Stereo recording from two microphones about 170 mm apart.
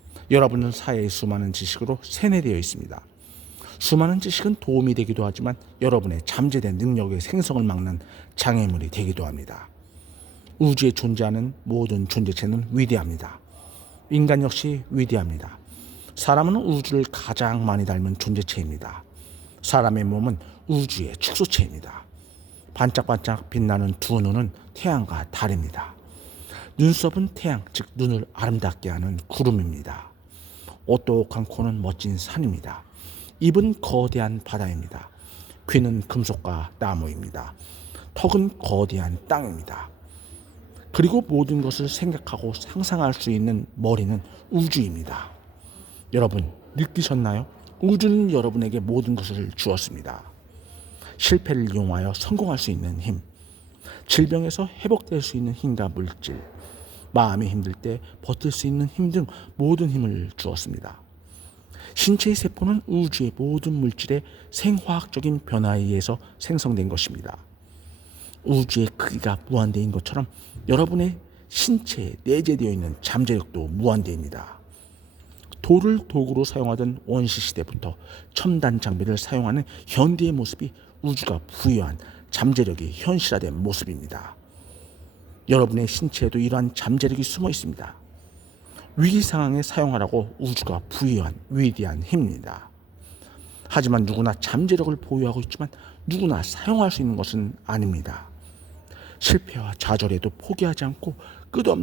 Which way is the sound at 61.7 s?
35° right (ahead or behind).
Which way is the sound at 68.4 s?
40° right (ahead or behind).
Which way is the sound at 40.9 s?
40° right (ahead or behind).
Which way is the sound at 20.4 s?
40° right (ahead or behind).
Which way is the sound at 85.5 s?
35° right (ahead or behind).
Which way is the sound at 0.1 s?
40° right (ahead or behind).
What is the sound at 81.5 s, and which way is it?
A man's voice, 40° right (ahead or behind).